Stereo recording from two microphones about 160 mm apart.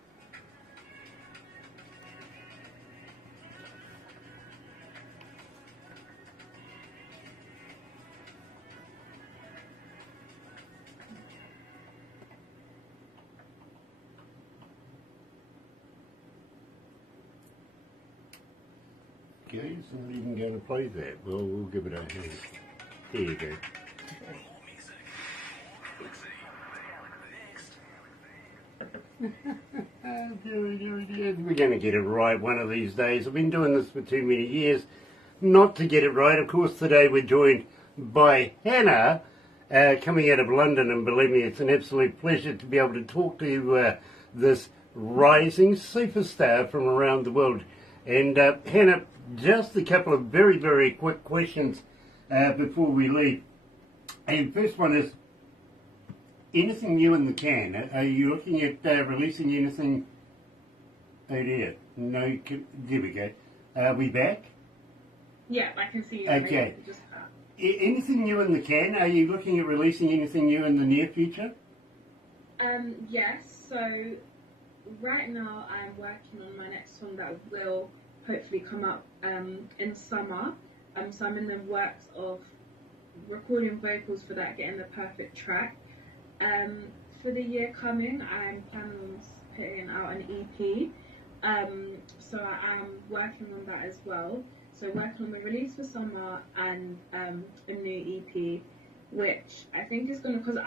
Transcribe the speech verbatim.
Okay, somebody even going to play that. Well, we'll give it a hand. There you go. We're going to get it right one of these days. I've been doing this for too many years not to get it right. Of course, today we're joined by Hannah, uh, coming out of London, and believe me, it's an absolute pleasure to be able to talk to uh, this rising superstar from around the world. And uh, Hannah, just a couple of very, very quick questions uh, before we leave. And first one is, anything new in the can? Are you looking at uh, releasing anything? Oh dear, no, there we go. Are we back? Yeah, I can see you. Okay. Just, uh... anything new in the can? Are you looking at releasing anything new in the near future? Um, yes, so right now I'm working on my next song that will hopefully come up um, in summer. Um, so I'm in the works of recording vocals for that, getting the perfect track. Um, for the year coming, I'm planning on putting out an E P. Um, so I'm working on that as well. So working on the release for summer and um, a new E P, which I think is going to, because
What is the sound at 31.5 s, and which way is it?
Speech, 5° left (ahead or behind).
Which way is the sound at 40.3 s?
Centre (ahead or behind).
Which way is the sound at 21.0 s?
Centre (ahead or behind).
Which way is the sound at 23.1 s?
5° left (ahead or behind).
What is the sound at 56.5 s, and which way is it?
Speech, 65° right (ahead or behind).